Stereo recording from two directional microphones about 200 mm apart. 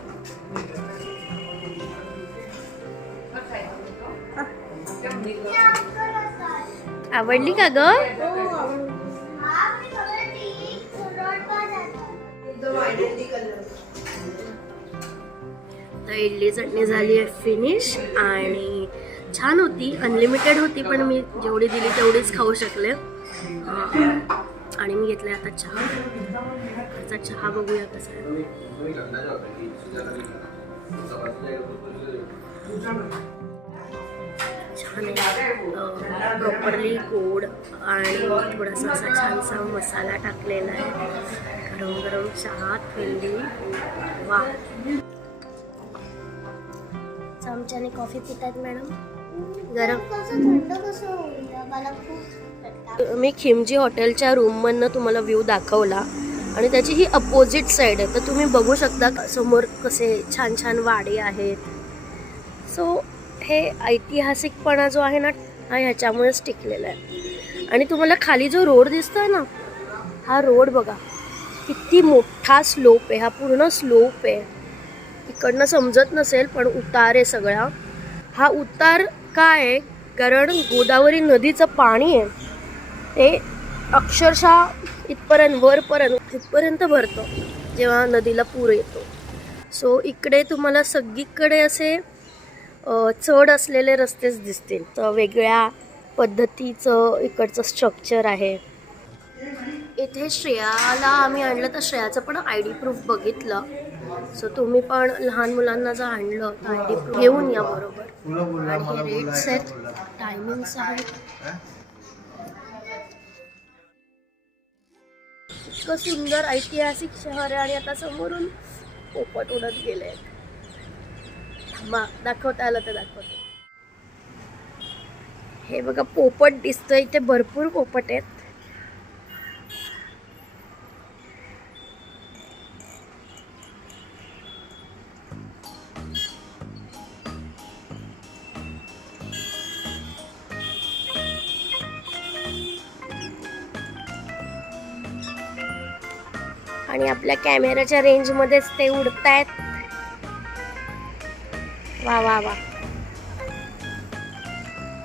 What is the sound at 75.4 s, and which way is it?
Speech, 5° left (ahead or behind).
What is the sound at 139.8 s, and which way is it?
Music, centre (ahead or behind).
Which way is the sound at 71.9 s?
10° left (ahead or behind).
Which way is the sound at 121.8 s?
5° left (ahead or behind).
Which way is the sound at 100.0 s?
Centre (ahead or behind).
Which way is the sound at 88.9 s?
Centre (ahead or behind).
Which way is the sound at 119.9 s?
5° left (ahead or behind).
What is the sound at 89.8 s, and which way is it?
A woman's voice, centre (ahead or behind).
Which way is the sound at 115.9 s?
5° left (ahead or behind).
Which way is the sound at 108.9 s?
15° right (ahead or behind).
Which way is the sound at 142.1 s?
Centre (ahead or behind).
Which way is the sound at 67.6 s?
Centre (ahead or behind).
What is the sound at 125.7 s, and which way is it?
A woman's voice, centre (ahead or behind).